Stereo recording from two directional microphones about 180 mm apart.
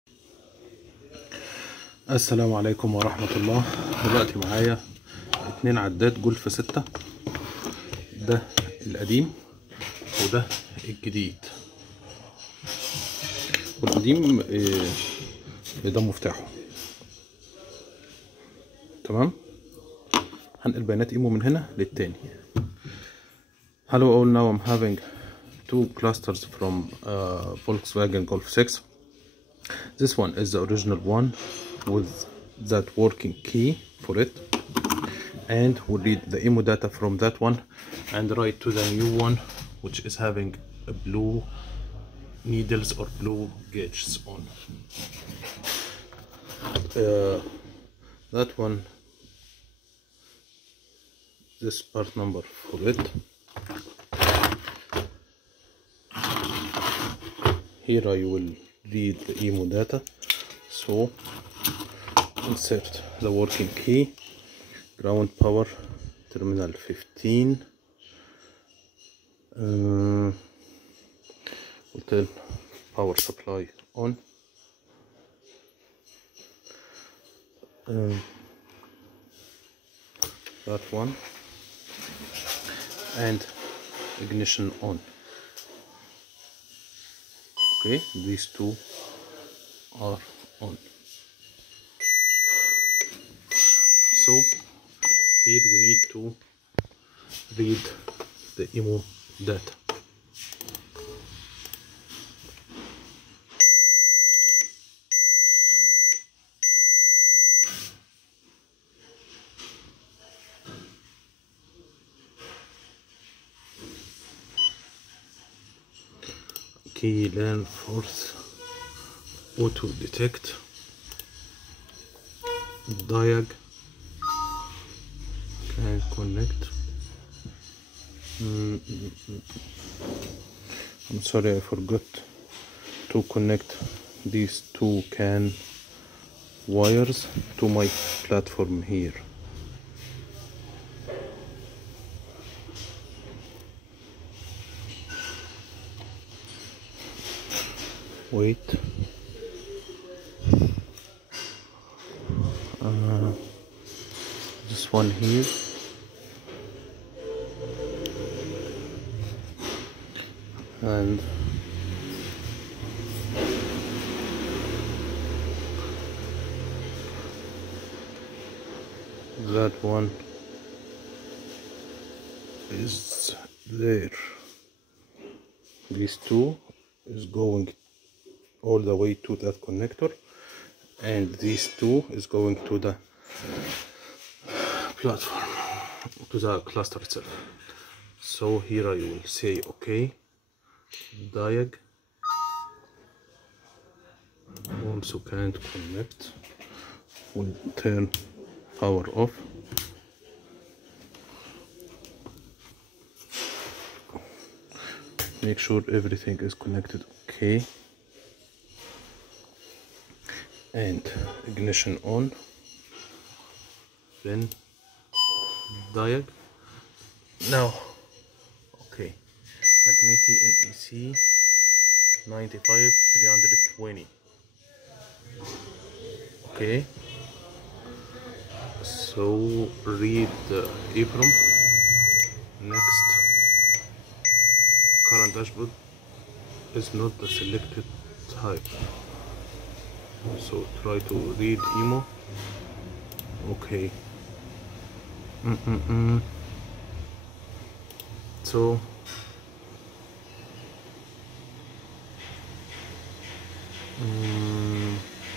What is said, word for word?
السلام عليكم ورحمة الله. دلوقتي معايا اتنين عداد جولف ستة، ده القديم وده الجديد. والقديم ده مفتاحه تمام. هنقل بيانات ايمو من هنا للتاني. Hello all, now I'm having two clusters from uh, Volkswagen Golf six. This one is the original one with that working key for it, and we'll read the emo data from that one and write to the new one, which is having a blue needles or blue gauges on. Uh, that one, this part number for it. Here I will read the emo data, so insert the working key, ground power terminal fifteen, uh, we'll tell power supply on, uh, that one, and ignition on. Okay, these two are on. So here we need to read the emo data. Key lane force auto detect diag can connect. mm -mm. I'm sorry, I forgot to connect these two can wires to my platform here. Wait, uh, this one here, and that one is there. These two is going all the way to that connector, and these two is going to the platform, to the cluster itself. So here I will say okay, diag also can't connect, will turn power off, make sure everything is connected okay, and ignition on, then diag. Now okay, Magneti N E C ninety-five three twenty. Okay, so read the EEPROM. Next, current dashboard is not the selected type, so try to read emo. Okay. mm -mm -mm. So um,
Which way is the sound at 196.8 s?
10° right (ahead or behind).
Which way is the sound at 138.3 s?
5° right (ahead or behind).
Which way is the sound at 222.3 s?
5° left (ahead or behind).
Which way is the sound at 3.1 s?
5° right (ahead or behind).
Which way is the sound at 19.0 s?
20° right (ahead or behind).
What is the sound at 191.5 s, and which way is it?
Speech, 5° right (ahead or behind).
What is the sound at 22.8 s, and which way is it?
Sniff, 25° right (ahead or behind).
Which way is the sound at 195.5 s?
15° right (ahead or behind).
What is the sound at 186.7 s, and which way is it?
Speech, 10° right (ahead or behind).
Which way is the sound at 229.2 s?
Centre (ahead or behind).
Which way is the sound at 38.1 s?
5° right (ahead or behind).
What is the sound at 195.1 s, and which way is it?
Speech, centre (ahead or behind).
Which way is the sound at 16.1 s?
15° right (ahead or behind).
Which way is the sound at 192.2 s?
15° left (ahead or behind).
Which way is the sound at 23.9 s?
15° right (ahead or behind).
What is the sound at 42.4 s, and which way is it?
Speech, 5° right (ahead or behind).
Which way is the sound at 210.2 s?
15° right (ahead or behind).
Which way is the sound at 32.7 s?
25° right (ahead or behind).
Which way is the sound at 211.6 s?
10° right (ahead or behind).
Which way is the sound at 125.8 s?
Centre (ahead or behind).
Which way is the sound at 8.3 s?
15° right (ahead or behind).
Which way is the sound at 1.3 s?
5° right (ahead or behind).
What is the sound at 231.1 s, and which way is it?
Beep, 10° left (ahead or behind).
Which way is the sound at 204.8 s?
20° right (ahead or behind).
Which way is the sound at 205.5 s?
30° right (ahead or behind).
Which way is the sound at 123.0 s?
5° right (ahead or behind).